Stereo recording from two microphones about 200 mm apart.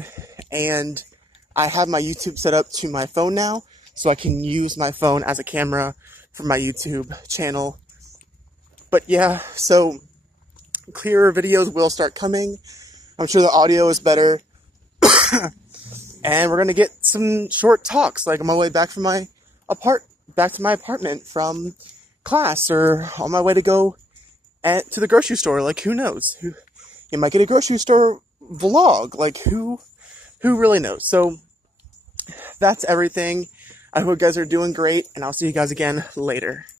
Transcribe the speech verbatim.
and I have my YouTube set up to my phone now, so I can use my phone as a camera for my YouTube channel. But yeah, so clearer videos will start coming. I'm sure the audio is better. And we're gonna get some short talks, like on my way back from my apart back to my apartment from class, or on my way to go at, to the grocery store. Like, who knows? Who, you might get a grocery store vlog. Like, who who really knows? So that's everything. I hope you guys are doing great, and I'll see you guys again later.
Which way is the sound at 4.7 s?
15° right (ahead or behind).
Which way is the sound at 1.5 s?
15° right (ahead or behind).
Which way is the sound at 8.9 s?
5° right (ahead or behind).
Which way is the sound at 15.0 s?
5° right (ahead or behind).